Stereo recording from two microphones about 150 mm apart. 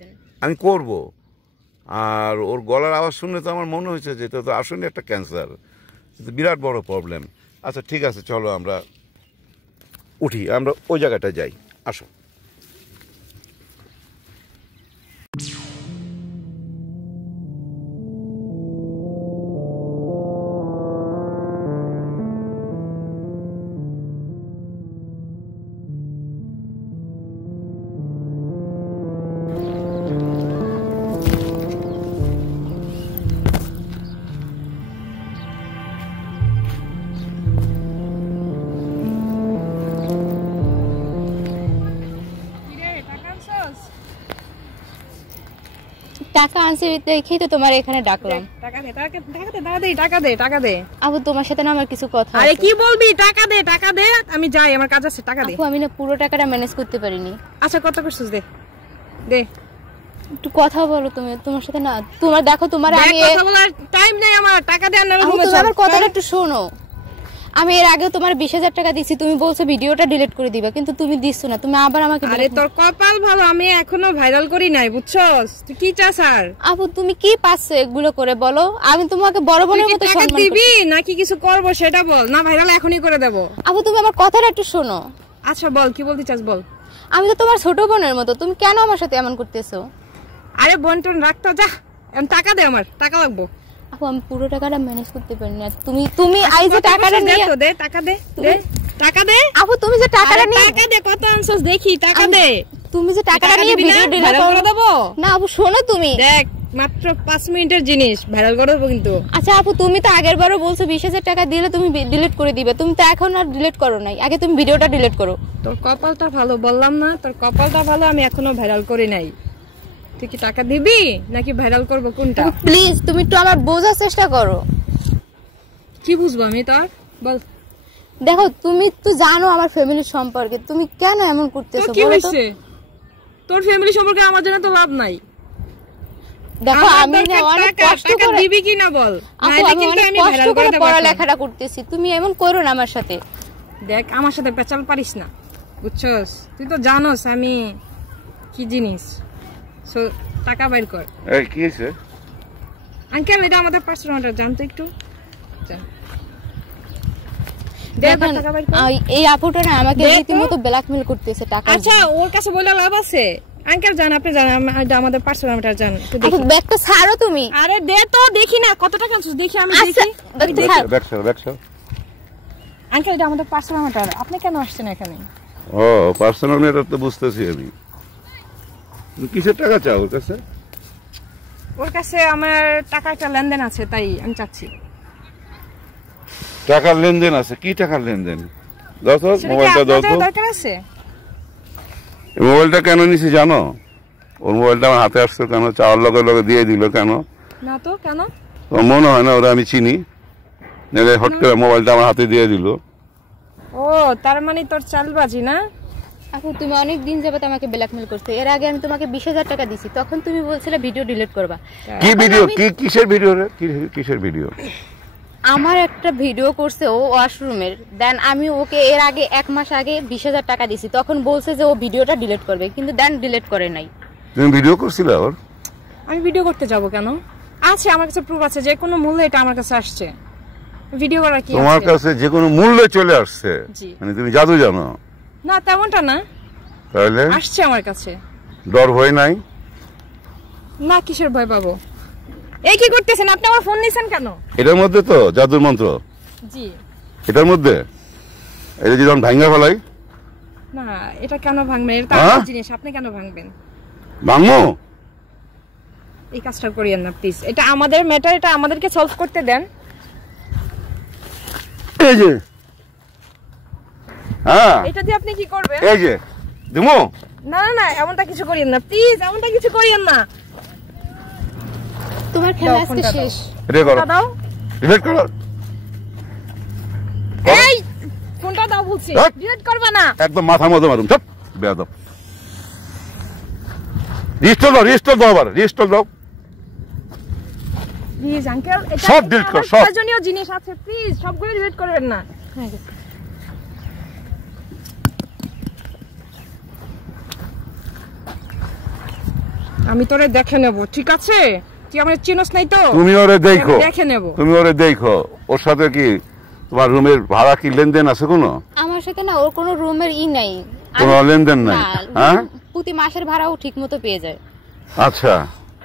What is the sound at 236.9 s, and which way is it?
Speech, 10° right (ahead or behind).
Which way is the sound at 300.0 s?
90° right.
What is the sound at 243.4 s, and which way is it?
A man's voice, 30° right (ahead or behind).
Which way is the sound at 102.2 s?
50° right (ahead or behind).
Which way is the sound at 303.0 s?
15° right (ahead or behind).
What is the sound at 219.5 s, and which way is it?
Speech, 60° right (ahead or behind).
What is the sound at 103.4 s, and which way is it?
Speech, 40° right (ahead or behind).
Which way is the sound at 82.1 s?
90° right.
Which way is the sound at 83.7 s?
30° right (ahead or behind).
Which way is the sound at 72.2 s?
70° right (ahead or behind).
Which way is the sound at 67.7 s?
40° right (ahead or behind).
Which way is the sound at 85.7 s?
90° right.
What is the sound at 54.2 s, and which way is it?
Speech, 90° right.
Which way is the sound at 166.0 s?
35° right (ahead or behind).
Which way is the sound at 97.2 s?
55° right (ahead or behind).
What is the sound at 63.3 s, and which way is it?
Speech, 90° right.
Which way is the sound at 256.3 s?
90° right.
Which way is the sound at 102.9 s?
25° right (ahead or behind).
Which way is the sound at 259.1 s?
25° right (ahead or behind).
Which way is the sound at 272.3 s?
50° right (ahead or behind).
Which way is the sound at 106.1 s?
55° right (ahead or behind).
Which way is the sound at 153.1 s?
90° right.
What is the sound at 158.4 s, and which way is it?
Speech, 65° right (ahead or behind).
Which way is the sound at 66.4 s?
40° right (ahead or behind).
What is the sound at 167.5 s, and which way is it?
Speech, 50° right (ahead or behind).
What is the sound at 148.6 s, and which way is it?
Speech, 90° right.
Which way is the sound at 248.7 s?
20° right (ahead or behind).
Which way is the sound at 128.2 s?
30° right (ahead or behind).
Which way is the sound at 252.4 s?
90° right.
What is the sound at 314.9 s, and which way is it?
Speech, 5° right (ahead or behind).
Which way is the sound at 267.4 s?
20° left (ahead or behind).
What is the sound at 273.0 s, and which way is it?
Speech, 30° right (ahead or behind).